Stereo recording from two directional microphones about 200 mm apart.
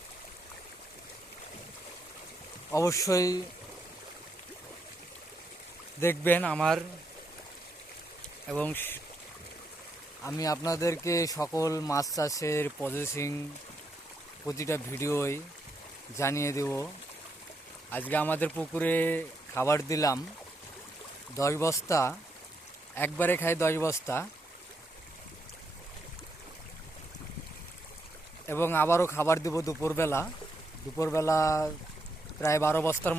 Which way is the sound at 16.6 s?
15° left (ahead or behind).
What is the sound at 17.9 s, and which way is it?
Speech, 10° left (ahead or behind).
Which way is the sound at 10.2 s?
15° left (ahead or behind).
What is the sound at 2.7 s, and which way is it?
Speech, 15° left (ahead or behind).